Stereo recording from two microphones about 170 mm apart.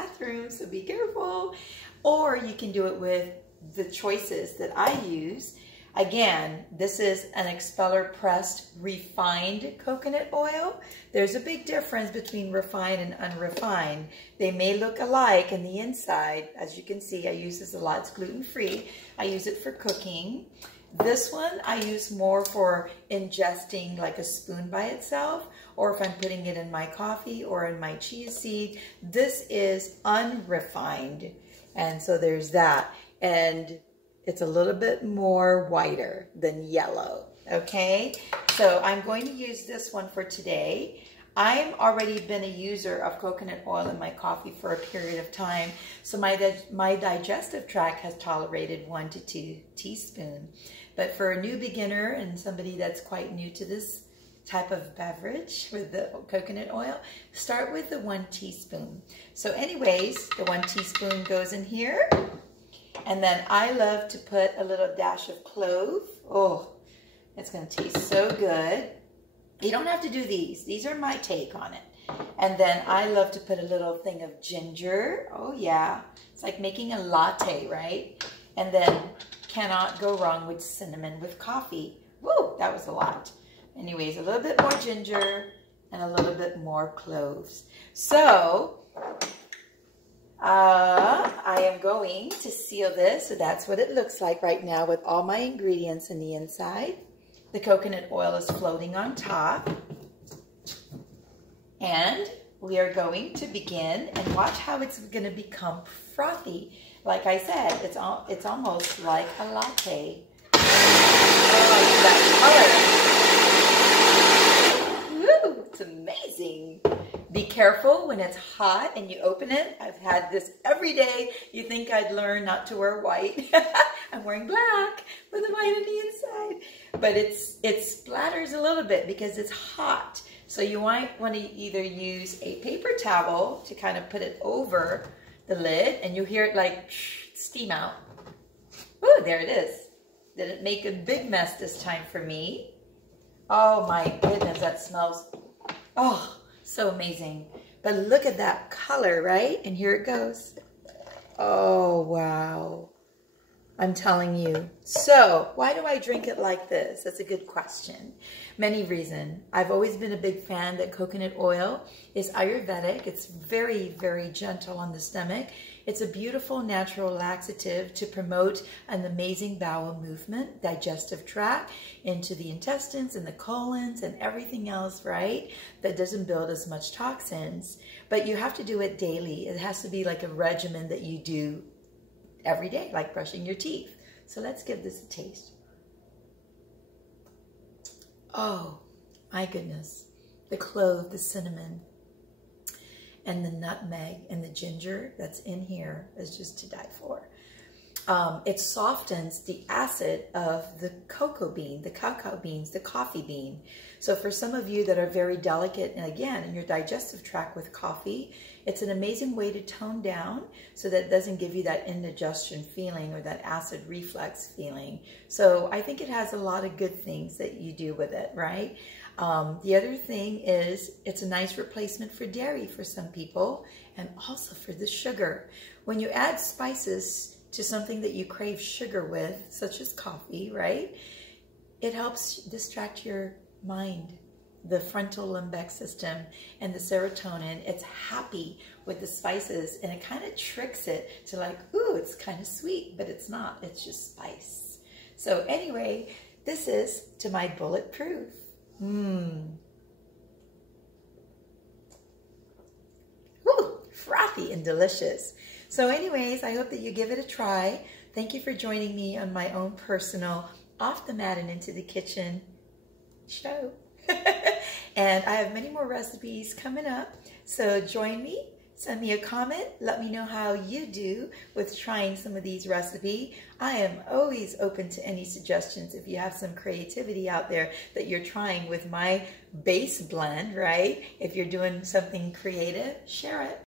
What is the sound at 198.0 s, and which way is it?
A woman's voice, 15° left (ahead or behind).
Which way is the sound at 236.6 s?
10° left (ahead or behind).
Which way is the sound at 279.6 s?
10° left (ahead or behind).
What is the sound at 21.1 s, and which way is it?
A woman's voice, 10° left (ahead or behind).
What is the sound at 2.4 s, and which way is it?
A woman's voice, 10° left (ahead or behind).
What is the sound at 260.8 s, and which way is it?
A woman's voice, 15° left (ahead or behind).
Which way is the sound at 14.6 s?
15° left (ahead or behind).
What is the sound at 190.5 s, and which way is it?
A woman's voice, 15° left (ahead or behind).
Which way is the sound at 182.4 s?
15° left (ahead or behind).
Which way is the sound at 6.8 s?
10° left (ahead or behind).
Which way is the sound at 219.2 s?
10° left (ahead or behind).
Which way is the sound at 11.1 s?
15° left (ahead or behind).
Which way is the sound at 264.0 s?
15° left (ahead or behind).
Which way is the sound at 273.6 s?
15° left (ahead or behind).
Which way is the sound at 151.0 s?
20° left (ahead or behind).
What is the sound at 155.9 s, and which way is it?
A woman's voice, 20° left (ahead or behind).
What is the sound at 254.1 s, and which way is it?
Speech, 15° left (ahead or behind).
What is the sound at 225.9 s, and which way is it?
A woman's voice, 10° left (ahead or behind).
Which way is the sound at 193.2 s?
10° left (ahead or behind).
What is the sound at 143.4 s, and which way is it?
A woman's voice, 15° left (ahead or behind).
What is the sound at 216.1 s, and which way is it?
A woman's voice, 15° left (ahead or behind).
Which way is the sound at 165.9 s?
10° left (ahead or behind).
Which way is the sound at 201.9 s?
10° left (ahead or behind).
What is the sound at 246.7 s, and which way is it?
Speech, 10° left (ahead or behind).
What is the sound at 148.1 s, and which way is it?
A woman's voice, 15° left (ahead or behind).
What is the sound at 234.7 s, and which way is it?
A woman's voice, 10° left (ahead or behind).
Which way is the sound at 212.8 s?
10° left (ahead or behind).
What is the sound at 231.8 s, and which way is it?
A woman's voice, 10° left (ahead or behind).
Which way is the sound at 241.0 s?
10° left (ahead or behind).